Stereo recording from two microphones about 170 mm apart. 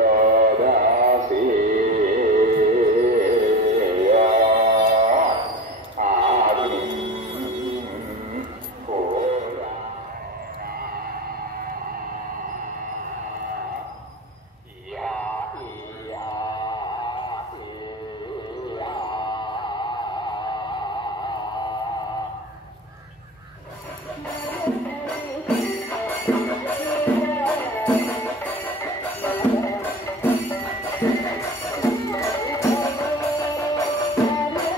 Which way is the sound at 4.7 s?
55° right (ahead or behind).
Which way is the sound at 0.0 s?
60° right (ahead or behind).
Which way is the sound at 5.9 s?
45° right (ahead or behind).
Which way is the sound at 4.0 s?
45° right (ahead or behind).